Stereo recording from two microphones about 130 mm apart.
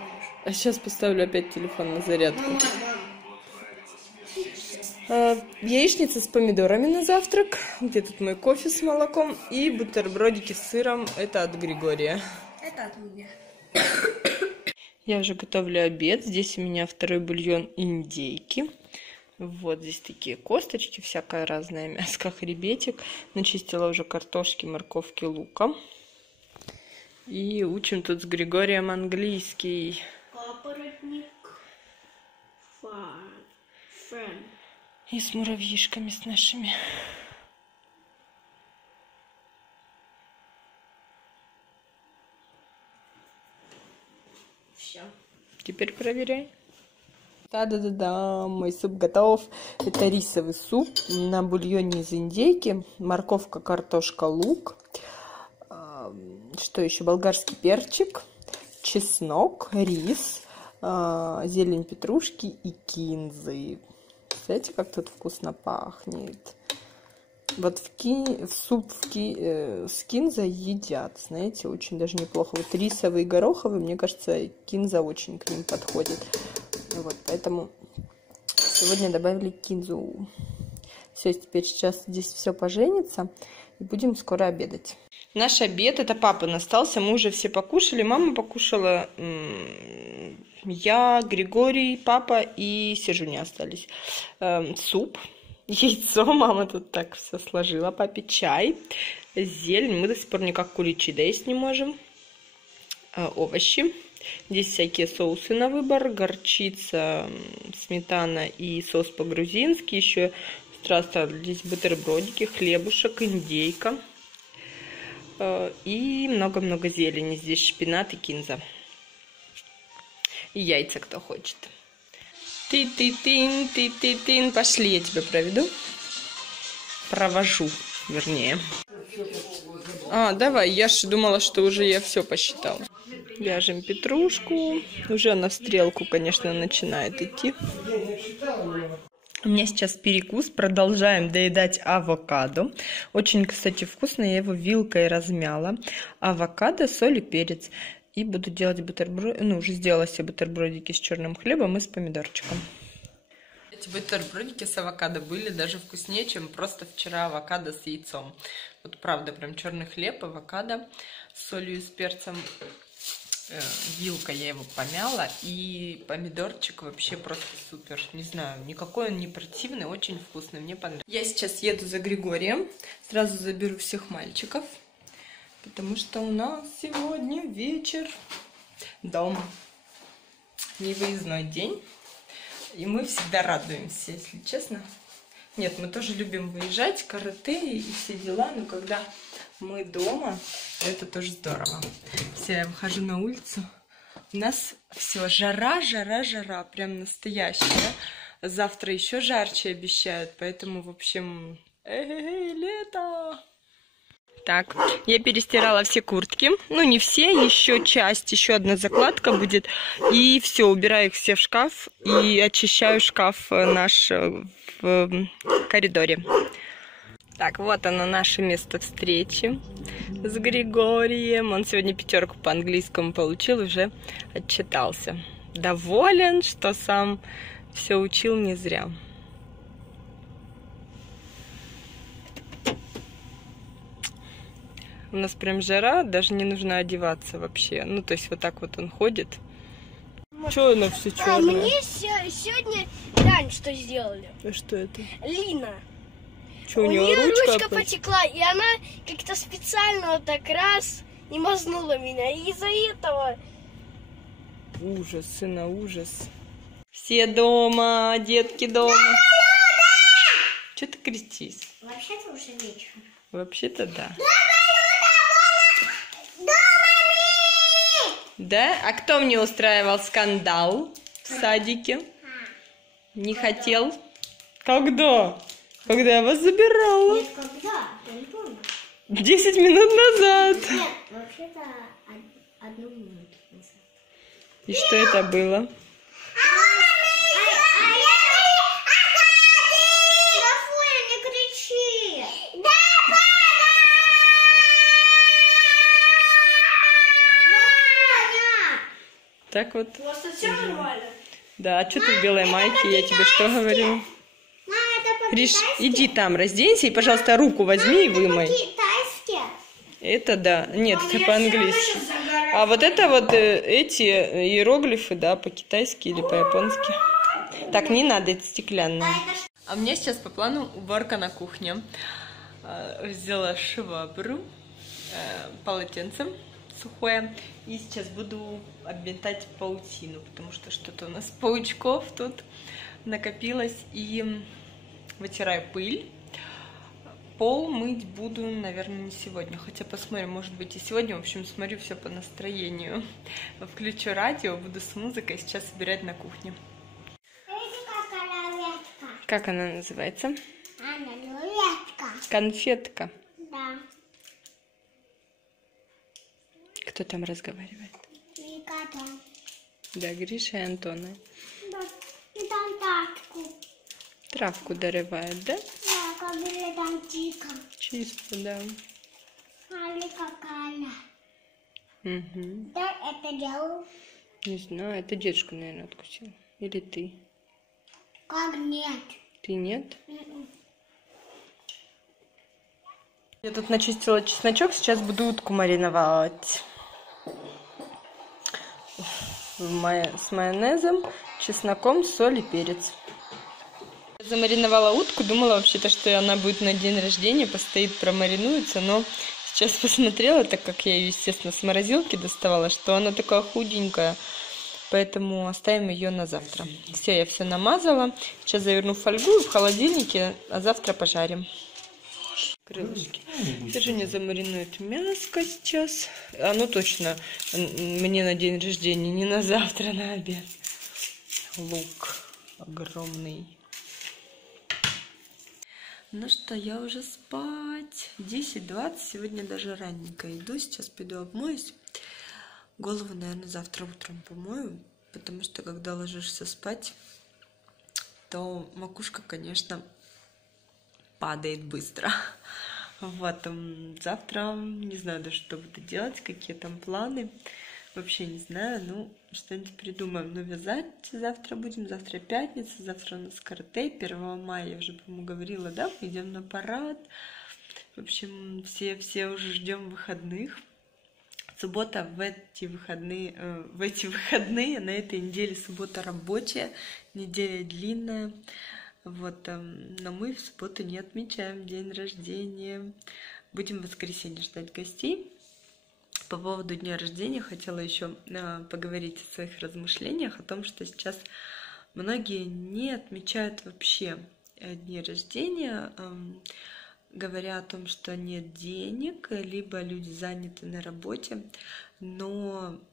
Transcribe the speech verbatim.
А сейчас поставлю опять телефон на зарядку. А, яичница с помидорами на завтрак. Где тут мой кофе с молоком. И бутербродики с сыром. Это от Григория. Это от меня. Я уже готовлю обед. Здесь у меня второй бульон индейки. Вот здесь такие косточки, всякое разное мяско, хребетик. Начистила уже картошки, морковки, лука. И учим тут с Григорием английский. Папоротник. Фэн. И с муравьишками с нашими. Все. Теперь проверяй. Да-да-да-да, мой суп готов. Это рисовый суп на бульоне из индейки. Морковка, картошка, лук. Что еще? Болгарский перчик, чеснок, рис, зелень петрушки и кинзы. Знаете, как тут вкусно пахнет? Вот в, ки... в суп в ки... э, с кинзой едят, знаете, очень даже неплохо. Вот рисовый и гороховый, мне кажется, кинза очень к ним подходит. Вот, поэтому сегодня добавили кинзу. Все, теперь сейчас здесь все поженится, и будем скоро обедать. Наш обед, это папин остался, мы уже все покушали. Мама покушала, я, Григорий, папа и Сержуня остались. Суп, яйцо, мама тут так все сложила, папе чай, зелень. Мы до сих пор никак куличи доесть не можем. Овощи. Здесь всякие соусы на выбор, горчица, сметана и соус по-грузински. Еще здесь бутербродики, хлебушек, индейка. И много-много зелени. Здесь шпинат и кинза. И яйца, кто хочет. Ты-ты-тын, ты-ты-тын. Пошли, я тебя проведу. Провожу, вернее. А, давай, я же думала, что уже я все посчитала. Вяжем петрушку. Уже на стрелку, конечно, начинает идти. У меня сейчас перекус. Продолжаем доедать авокадо. Очень, кстати, вкусно. Я его вилкой размяла. Авокадо, соль и перец. И буду делать бутерброд. Ну, уже сделала себе бутербродики с черным хлебом и с помидорчиком. Эти бутербродики с авокадо были даже вкуснее, чем просто вчера авокадо с яйцом. Вот правда, прям черный хлеб, авокадо с солью и с перцем. Вилка я его помяла, и помидорчик вообще просто супер. Не знаю, никакой он не противный, очень вкусный, мне понравился. Я сейчас еду за Григорием, сразу заберу всех мальчиков, потому что у нас сегодня вечер дома. Невыездной день, и мы всегда радуемся, если честно. Нет, мы тоже любим выезжать, карате и все дела, но когда мы дома, это тоже здорово. Все, я выхожу на улицу. У нас все жара, жара, жара, прям настоящая. Завтра еще жарче обещают, поэтому, в общем, эй, лето! Так, я перестирала все куртки. Ну, не все, еще часть, еще одна закладка будет. И все, убираю их все в шкаф и очищаю шкаф наш в коридоре. Так, вот оно, наше место встречи с Григорием. Он сегодня пятерку по английскому получил, уже отчитался. Доволен, что сам все учил не зря. У нас прям жара, даже не нужно одеваться вообще. Ну, то есть вот так вот он ходит. Чего оно все черное? А мне сегодня Дань что сделали? А что это? Лина. Что, у, у нее ручка, ручка потекла, и она как-то специально вот так раз и мазнула меня. И из-за этого... Ужас, сына, ужас. Все дома, детки дома. Да, да. Что ты кричишь? Вообще-то уже вечер. Вообще-то да. Да? А кто мне устраивал скандал в садике? Не когда? Хотел? Когда? Когда я вас забирала? Нет, когда? Я не помню. Десять минут назад. Нет, вообще-то одну минуту назад. И что это было? Так вот. У вас все нормально? Да, а что ты в белой майке? Я тебе что говорю? Риш, иди там, разденься и, пожалуйста, руку возьми и вымой. Это да. Нет, это по-английски. А вот это вот эти иероглифы, да, по-китайски или по-японски. Так, не надо, это стеклянное. А у меня сейчас по плану уборка на кухне. Взяла швабру, полотенцем сухое. И сейчас буду обметать паутину, потому что что-то у нас паучков тут накопилось. И вытираю пыль. Пол мыть буду, наверное, не сегодня. Хотя посмотрим, может быть и сегодня. В общем, смотрю все по настроению. Включу радио, буду с музыкой сейчас собирать на кухне. Как она называется? Конфетка. Конфетка. Да. Кто там разговаривает? Гриша. Да, Гриша и Антона. Да. И там травку. Травку дорывают, да? Да, как ледончика. Чисто, да. Смотри, какая. Угу. Да, это делал? Не знаю, это дедушка, наверное, откусил. Или ты? Как нет? Ты нет? Mm-mm. Я тут начистила чесночок, сейчас буду утку мариновать. С майонезом, чесноком, соль и перец. Я замариновала утку, думала вообще-то, что она будет на день рождения, постоит, промаринуется, но сейчас посмотрела, так как я ее, естественно, с морозилки доставала, что она такая худенькая, поэтому оставим ее на завтра. Все, я все намазала, сейчас заверну в фольгу и в холодильнике, а завтра пожарим. Крылышки. Женя замаринует мяско сейчас. Оно точно мне на день рождения, не на завтра, на обед. Лук огромный. Ну что, я уже спать. десять двадцать, сегодня даже ранненько иду. Сейчас пойду обмоюсь. Голову, наверное, завтра утром помою, потому что когда ложишься спать, то макушка, конечно, падает быстро. Вот, завтра не знаю даже, что буду делать, какие там планы. Вообще не знаю, ну, что-нибудь придумаем. Но вязать завтра будем, завтра пятница, завтра у нас карате, первого мая, я уже, по-моему, говорила, да, мы идем на парад. В общем, все, все уже ждем выходных. Суббота в эти выходные, э, в эти выходные, на этой неделе суббота рабочая, неделя длинная. Вот, но мы в субботу не отмечаем день рождения. Будем в воскресенье ждать гостей. По поводу дня рождения хотела еще поговорить о своих размышлениях, о том, что сейчас многие не отмечают вообще дни рождения, говоря о том, что нет денег, либо люди заняты на работе. Но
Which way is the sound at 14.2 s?
15° right (ahead or behind).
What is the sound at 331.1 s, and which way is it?
Speech, 15° right (ahead or behind).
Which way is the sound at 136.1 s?
15° right (ahead or behind).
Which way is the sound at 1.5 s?
15° left (ahead or behind).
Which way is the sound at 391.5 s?
10° right (ahead or behind).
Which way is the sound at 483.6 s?
10° right (ahead or behind).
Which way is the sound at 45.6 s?
20° right (ahead or behind).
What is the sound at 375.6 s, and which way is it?
Speech, 25° right (ahead or behind).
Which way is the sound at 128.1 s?
10° right (ahead or behind).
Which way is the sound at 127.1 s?
5° right (ahead or behind).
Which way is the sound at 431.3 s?
5° right (ahead or behind).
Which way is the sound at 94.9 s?
15° right (ahead or behind).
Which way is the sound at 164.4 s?
5° right (ahead or behind).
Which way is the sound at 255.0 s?
85° left.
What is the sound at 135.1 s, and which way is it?
Speech, 45° right (ahead or behind).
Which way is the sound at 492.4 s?
15° left (ahead or behind).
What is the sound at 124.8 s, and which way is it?
Speech, 25° right (ahead or behind).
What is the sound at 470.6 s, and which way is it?
Speech, 10° right (ahead or behind).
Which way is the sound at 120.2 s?
10° right (ahead or behind).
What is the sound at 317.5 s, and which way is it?
A woman's voice, 15° right (ahead or behind).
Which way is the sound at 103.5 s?
15° right (ahead or behind).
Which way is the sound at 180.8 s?
10° right (ahead or behind).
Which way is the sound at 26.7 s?
25° right (ahead or behind).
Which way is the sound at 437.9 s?
5° left (ahead or behind).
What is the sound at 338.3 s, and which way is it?
Speech, 15° right (ahead or behind).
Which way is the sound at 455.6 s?
Centre (ahead or behind).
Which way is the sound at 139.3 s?
15° right (ahead or behind).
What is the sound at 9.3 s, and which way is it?
Speech, 15° right (ahead or behind).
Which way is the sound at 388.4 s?
15° right (ahead or behind).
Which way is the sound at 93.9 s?
15° right (ahead or behind).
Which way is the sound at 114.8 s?
15° right (ahead or behind).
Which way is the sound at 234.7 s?
15° right (ahead or behind).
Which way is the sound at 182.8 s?
5° right (ahead or behind).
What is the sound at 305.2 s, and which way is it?
A woman's voice, 25° right (ahead or behind).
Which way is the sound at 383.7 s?
15° right (ahead or behind).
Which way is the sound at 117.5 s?
15° right (ahead or behind).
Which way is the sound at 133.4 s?
15° right (ahead or behind).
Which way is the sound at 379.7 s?
35° right (ahead or behind).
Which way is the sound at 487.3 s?
10° right (ahead or behind).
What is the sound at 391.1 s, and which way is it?
Music, 10° right (ahead or behind).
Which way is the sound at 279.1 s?
15° right (ahead or behind).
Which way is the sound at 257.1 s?
15° right (ahead or behind).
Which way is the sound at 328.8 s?
15° right (ahead or behind).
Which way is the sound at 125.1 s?
10° right (ahead or behind).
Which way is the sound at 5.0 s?
Centre (ahead or behind).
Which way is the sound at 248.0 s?
10° right (ahead or behind).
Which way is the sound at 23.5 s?
15° right (ahead or behind).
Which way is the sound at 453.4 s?
15° right (ahead or behind).